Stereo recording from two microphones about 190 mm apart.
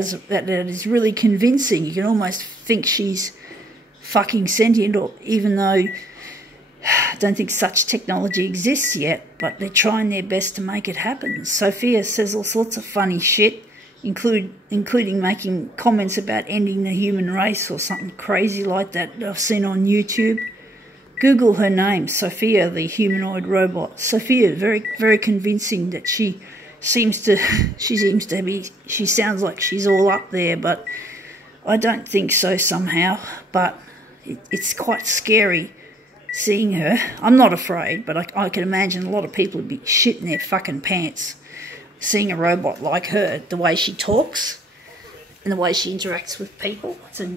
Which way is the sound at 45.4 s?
20° right (ahead or behind).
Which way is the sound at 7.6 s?
15° right (ahead or behind).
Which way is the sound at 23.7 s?
15° right (ahead or behind).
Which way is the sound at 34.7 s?
15° right (ahead or behind).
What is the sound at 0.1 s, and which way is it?
Speech, 15° right (ahead or behind).